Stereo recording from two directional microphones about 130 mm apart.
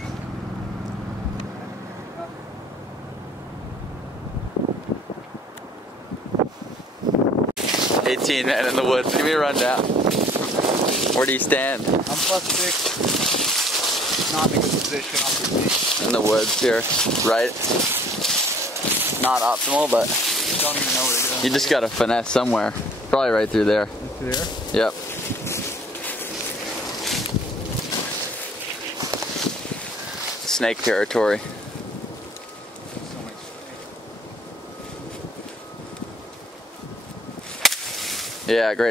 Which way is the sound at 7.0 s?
30° right (ahead or behind).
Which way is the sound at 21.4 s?
Centre (ahead or behind).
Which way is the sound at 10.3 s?
50° right (ahead or behind).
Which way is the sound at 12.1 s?
Centre (ahead or behind).